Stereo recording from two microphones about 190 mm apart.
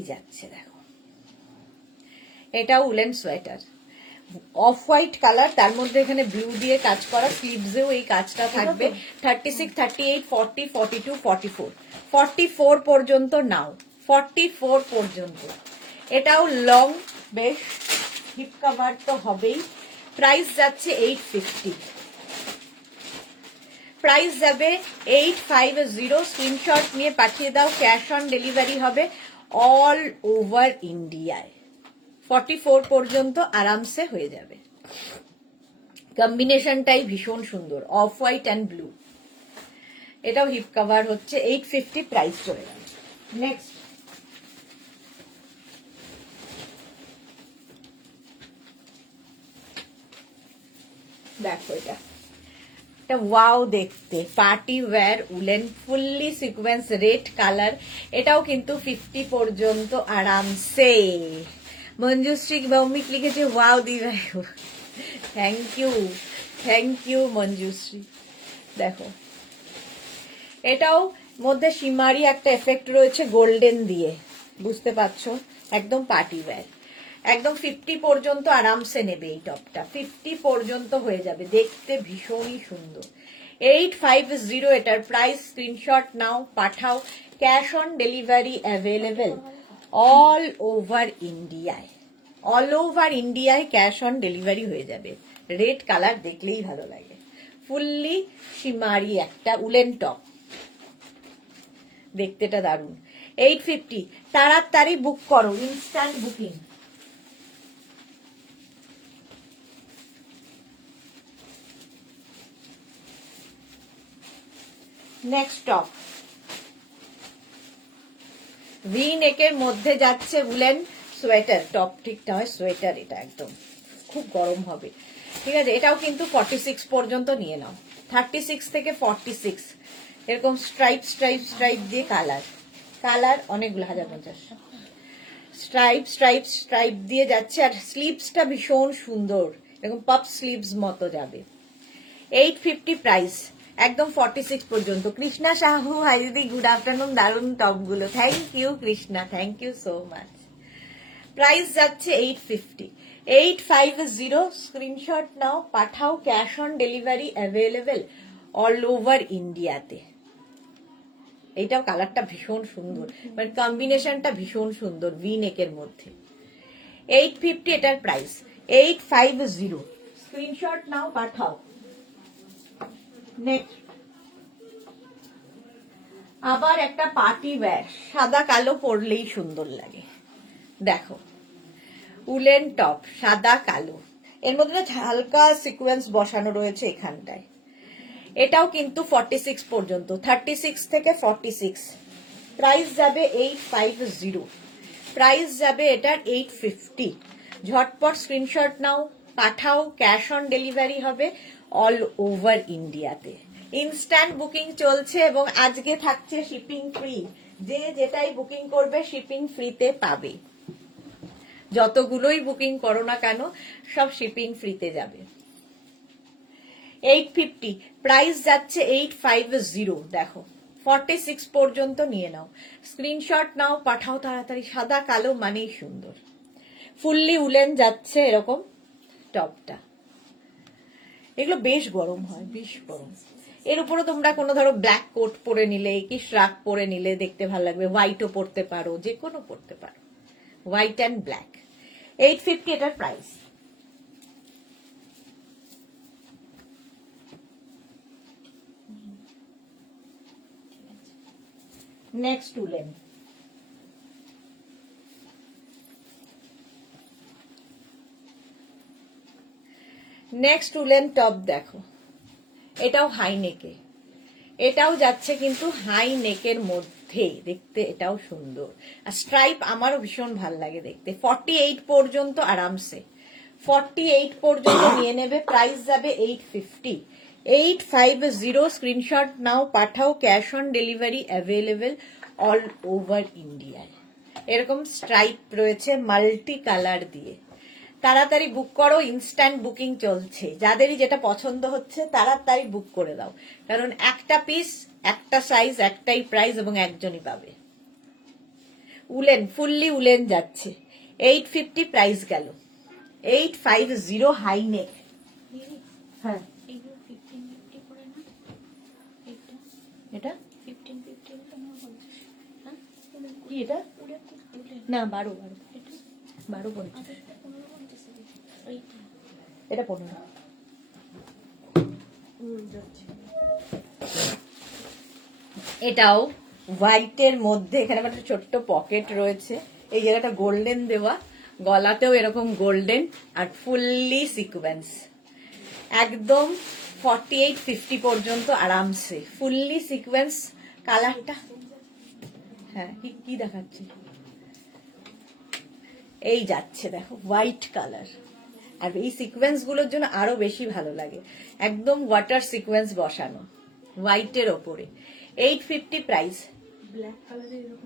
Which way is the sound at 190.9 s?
20° left (ahead or behind).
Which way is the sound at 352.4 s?
20° left (ahead or behind).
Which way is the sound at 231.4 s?
20° left (ahead or behind).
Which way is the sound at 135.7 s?
20° left (ahead or behind).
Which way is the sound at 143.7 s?
20° left (ahead or behind).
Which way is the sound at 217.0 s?
25° left (ahead or behind).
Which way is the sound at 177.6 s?
5° right (ahead or behind).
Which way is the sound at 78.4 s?
15° left (ahead or behind).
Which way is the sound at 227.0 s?
30° left (ahead or behind).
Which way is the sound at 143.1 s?
Centre (ahead or behind).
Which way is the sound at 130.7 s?
20° left (ahead or behind).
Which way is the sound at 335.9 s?
20° left (ahead or behind).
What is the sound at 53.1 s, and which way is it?
A woman's voice, 10° left (ahead or behind).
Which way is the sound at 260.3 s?
20° left (ahead or behind).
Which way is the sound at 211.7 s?
20° left (ahead or behind).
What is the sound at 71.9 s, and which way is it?
A woman's voice, 25° left (ahead or behind).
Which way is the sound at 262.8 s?
25° left (ahead or behind).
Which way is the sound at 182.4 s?
20° left (ahead or behind).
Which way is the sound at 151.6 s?
20° left (ahead or behind).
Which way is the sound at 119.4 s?
20° left (ahead or behind).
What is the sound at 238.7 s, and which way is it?
A woman's voice, 20° left (ahead or behind).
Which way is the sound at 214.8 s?
20° left (ahead or behind).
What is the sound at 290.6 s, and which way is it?
A woman's voice, 20° left (ahead or behind).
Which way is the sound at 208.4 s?
20° left (ahead or behind).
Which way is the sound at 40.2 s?
20° left (ahead or behind).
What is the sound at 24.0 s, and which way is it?
A woman's voice, 20° left (ahead or behind).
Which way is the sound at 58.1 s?
20° left (ahead or behind).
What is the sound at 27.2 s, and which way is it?
A woman's voice, 20° left (ahead or behind).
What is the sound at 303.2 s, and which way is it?
A woman's voice, 20° left (ahead or behind).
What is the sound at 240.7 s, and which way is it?
A woman's voice, 20° left (ahead or behind).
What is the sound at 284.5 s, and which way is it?
A woman's voice, 20° left (ahead or behind).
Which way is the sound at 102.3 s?
20° left (ahead or behind).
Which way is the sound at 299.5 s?
20° left (ahead or behind).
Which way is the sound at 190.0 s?
20° left (ahead or behind).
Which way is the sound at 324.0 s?
25° left (ahead or behind).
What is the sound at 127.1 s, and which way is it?
A woman's voice, 20° left (ahead or behind).